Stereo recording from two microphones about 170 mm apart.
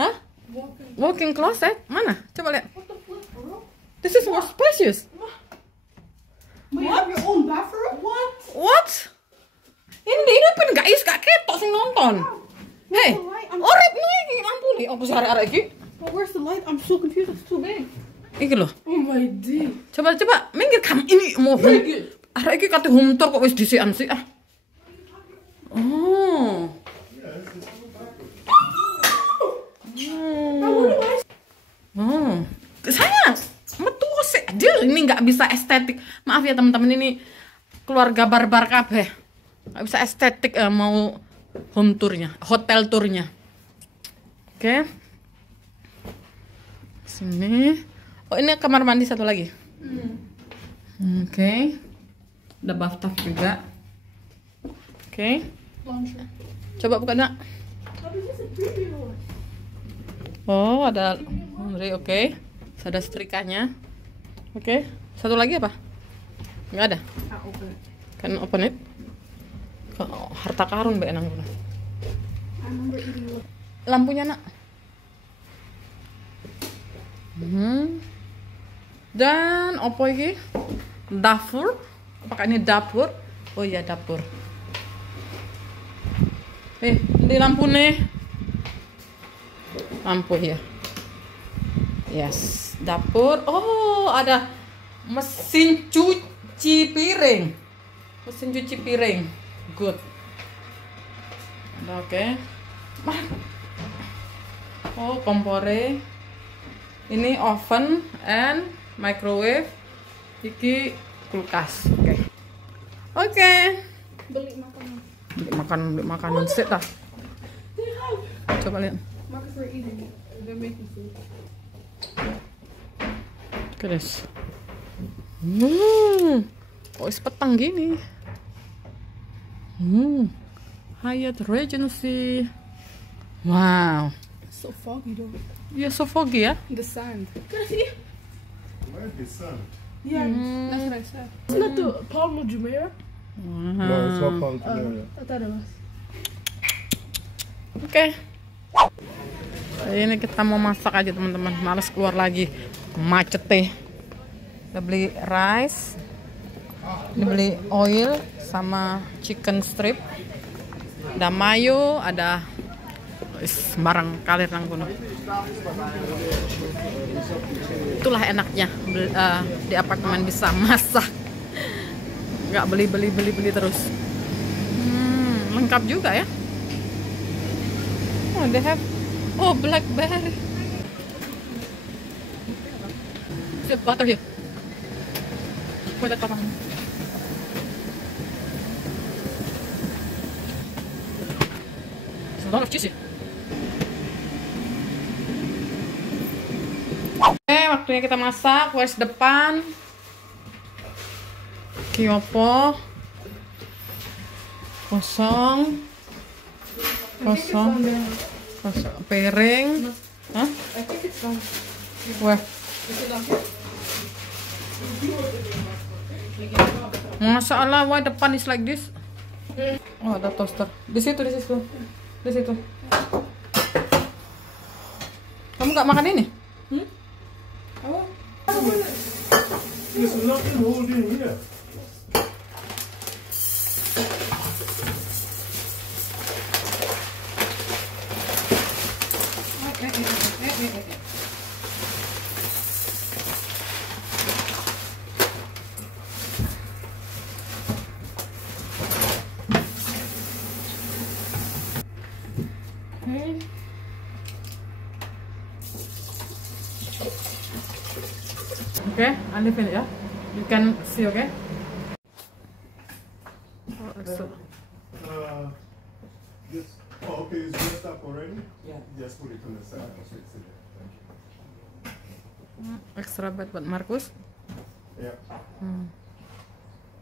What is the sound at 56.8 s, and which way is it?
A woman's voice, 25° right (ahead or behind).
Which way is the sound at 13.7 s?
30° right (ahead or behind).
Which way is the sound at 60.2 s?
10° right (ahead or behind).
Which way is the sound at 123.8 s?
35° right (ahead or behind).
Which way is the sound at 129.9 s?
30° right (ahead or behind).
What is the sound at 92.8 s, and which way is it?
Speech, 10° right (ahead or behind).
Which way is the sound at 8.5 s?
10° right (ahead or behind).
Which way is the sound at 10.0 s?
30° right (ahead or behind).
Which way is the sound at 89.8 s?
25° right (ahead or behind).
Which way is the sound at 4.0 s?
25° right (ahead or behind).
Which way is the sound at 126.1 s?
15° right (ahead or behind).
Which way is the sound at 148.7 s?
Centre (ahead or behind).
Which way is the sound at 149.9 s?
20° right (ahead or behind).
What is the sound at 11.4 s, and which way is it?
A woman's voice, 35° right (ahead or behind).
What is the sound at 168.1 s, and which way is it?
Speech, centre (ahead or behind).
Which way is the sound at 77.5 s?
20° right (ahead or behind).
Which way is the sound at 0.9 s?
20° right (ahead or behind).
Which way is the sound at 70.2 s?
5° right (ahead or behind).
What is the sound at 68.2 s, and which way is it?
A woman's voice, 20° right (ahead or behind).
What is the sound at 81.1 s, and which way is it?
Speech, 10° right (ahead or behind).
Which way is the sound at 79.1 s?
25° right (ahead or behind).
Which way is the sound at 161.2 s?
5° right (ahead or behind).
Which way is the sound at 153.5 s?
15° right (ahead or behind).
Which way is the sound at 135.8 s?
10° right (ahead or behind).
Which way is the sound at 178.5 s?
10° right (ahead or behind).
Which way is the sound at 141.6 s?
45° left (ahead or behind).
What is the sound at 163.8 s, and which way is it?
Speech, 10° right (ahead or behind).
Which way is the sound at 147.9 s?
Centre (ahead or behind).